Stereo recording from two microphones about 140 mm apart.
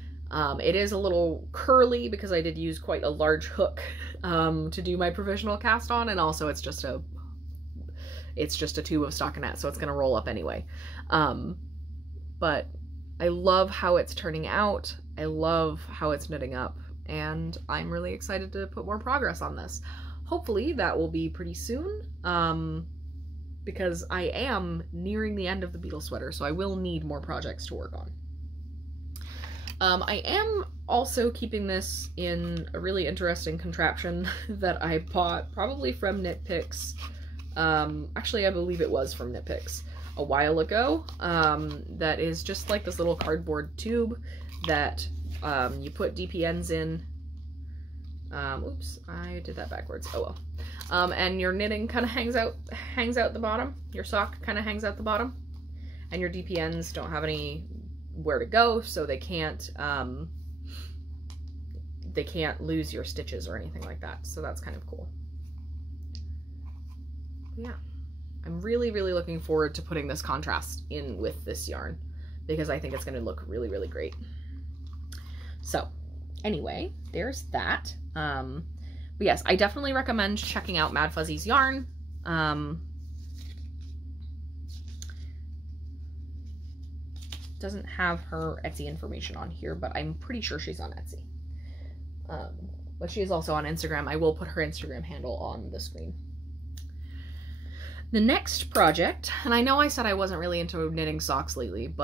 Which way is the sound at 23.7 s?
Centre (ahead or behind).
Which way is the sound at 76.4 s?
10° left (ahead or behind).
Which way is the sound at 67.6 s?
10° right (ahead or behind).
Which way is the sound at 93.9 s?
10° right (ahead or behind).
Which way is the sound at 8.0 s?
20° right (ahead or behind).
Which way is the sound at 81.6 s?
5° right (ahead or behind).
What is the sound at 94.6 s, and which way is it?
Speech, 5° right (ahead or behind).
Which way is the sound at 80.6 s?
15° right (ahead or behind).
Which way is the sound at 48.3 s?
15° right (ahead or behind).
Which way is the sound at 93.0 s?
15° left (ahead or behind).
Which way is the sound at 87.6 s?
10° left (ahead or behind).